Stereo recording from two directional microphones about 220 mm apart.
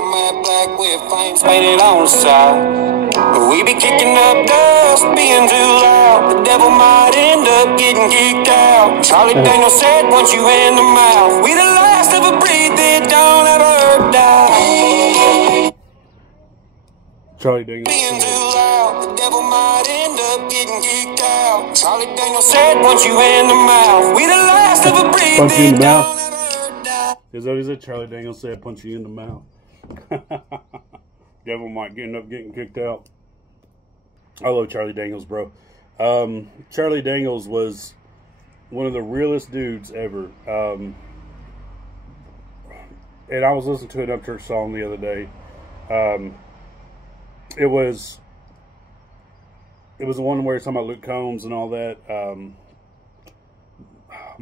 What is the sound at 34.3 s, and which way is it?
Speech, 10° right (ahead or behind).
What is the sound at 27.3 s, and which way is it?
Speech, 20° right (ahead or behind).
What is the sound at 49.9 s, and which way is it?
Speech, 15° right (ahead or behind).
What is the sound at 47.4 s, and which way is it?
Speech, 10° right (ahead or behind).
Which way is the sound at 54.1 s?
10° right (ahead or behind).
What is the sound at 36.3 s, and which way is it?
Speech, 15° right (ahead or behind).